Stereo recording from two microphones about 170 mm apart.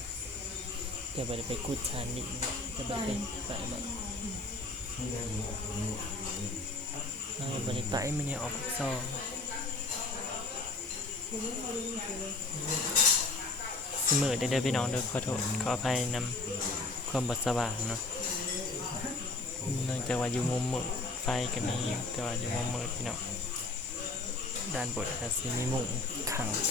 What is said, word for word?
Các bạn phải cút chán đi, các bạn phải phải bạn. Này bạn ấy tải mình học so.เสมอได้ๆพี่น้องด้วยขอโทษขออภัยนำความบดสว่างเนาะเนื่องจากว่าอยู่มุมมืดไฟกันไม่อยู่แต่ว่าอยู่มุมมืดพี่น้องด้านบนอาจจะมีมุมขัง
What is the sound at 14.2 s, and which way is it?
Speech, centre (ahead or behind).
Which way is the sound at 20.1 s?
Centre (ahead or behind).